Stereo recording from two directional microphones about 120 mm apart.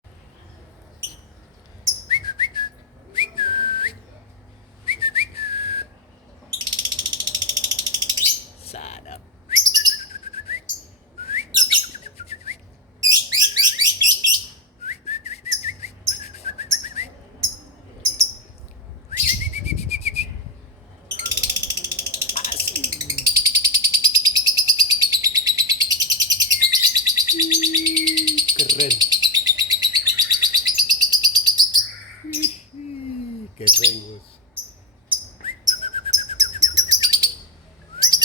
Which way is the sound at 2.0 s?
35° left (ahead or behind).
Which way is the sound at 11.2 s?
60° left (ahead or behind).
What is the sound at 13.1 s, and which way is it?
Bird, 35° right (ahead or behind).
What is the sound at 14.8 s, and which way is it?
Whistling, 65° left (ahead or behind).